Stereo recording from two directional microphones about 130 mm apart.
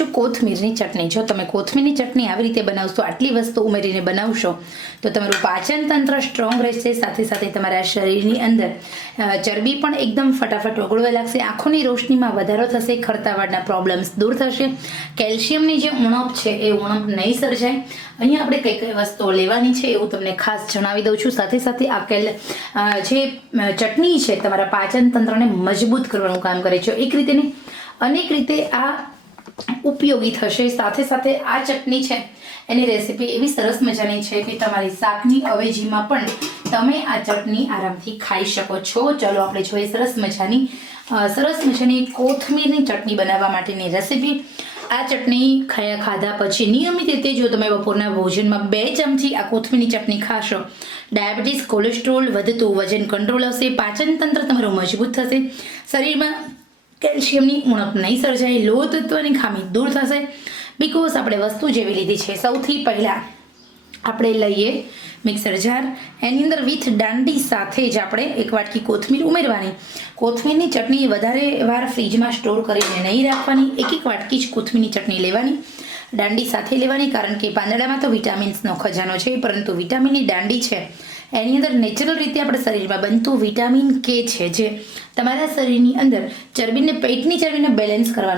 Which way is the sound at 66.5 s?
30° right (ahead or behind).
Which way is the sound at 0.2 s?
30° right (ahead or behind).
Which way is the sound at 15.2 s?
40° right (ahead or behind).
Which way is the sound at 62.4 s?
20° right (ahead or behind).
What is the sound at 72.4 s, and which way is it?
Speech, 50° right (ahead or behind).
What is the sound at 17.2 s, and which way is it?
A woman's voice, centre (ahead or behind).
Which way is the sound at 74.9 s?
35° right (ahead or behind).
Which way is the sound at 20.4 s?
35° left (ahead or behind).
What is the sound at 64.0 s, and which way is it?
A woman's voice, 40° right (ahead or behind).